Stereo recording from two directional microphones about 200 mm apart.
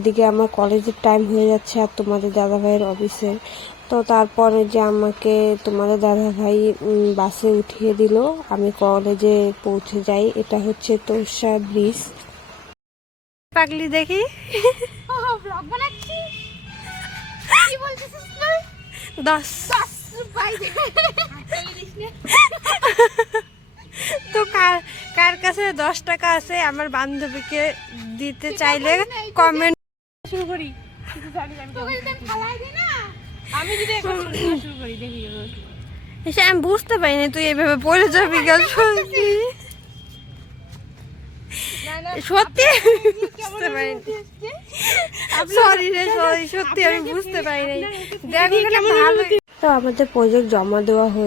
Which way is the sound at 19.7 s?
15° right (ahead or behind).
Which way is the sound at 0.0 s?
30° left (ahead or behind).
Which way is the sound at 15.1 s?
10° right (ahead or behind).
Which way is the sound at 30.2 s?
15° right (ahead or behind).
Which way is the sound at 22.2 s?
10° left (ahead or behind).